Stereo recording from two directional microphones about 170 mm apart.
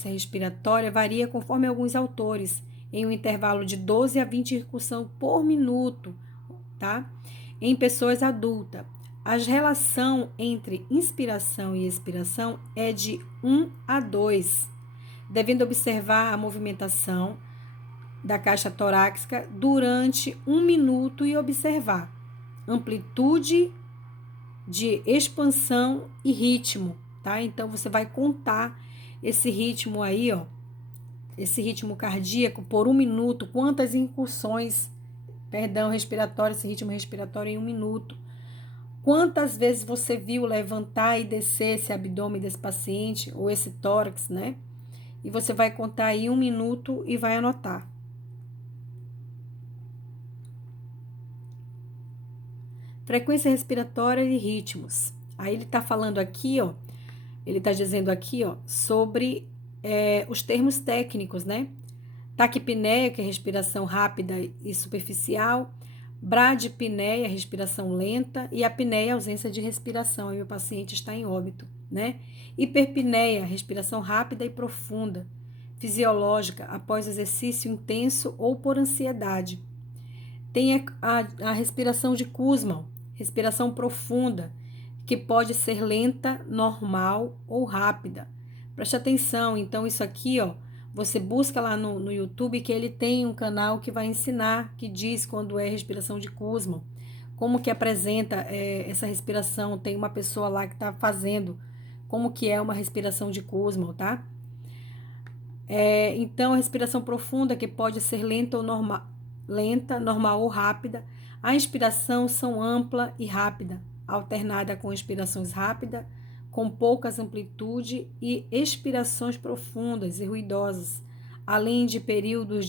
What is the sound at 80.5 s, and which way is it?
A woman's voice, 35° left (ahead or behind).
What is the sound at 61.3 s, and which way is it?
A woman's voice, 35° left (ahead or behind).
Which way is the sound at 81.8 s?
25° left (ahead or behind).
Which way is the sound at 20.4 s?
40° left (ahead or behind).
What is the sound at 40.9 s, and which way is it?
Speech, 30° left (ahead or behind).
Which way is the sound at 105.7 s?
35° left (ahead or behind).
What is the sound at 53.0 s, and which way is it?
Speech, 40° left (ahead or behind).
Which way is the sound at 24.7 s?
40° left (ahead or behind).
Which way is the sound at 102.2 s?
25° left (ahead or behind).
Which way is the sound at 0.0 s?
35° left (ahead or behind).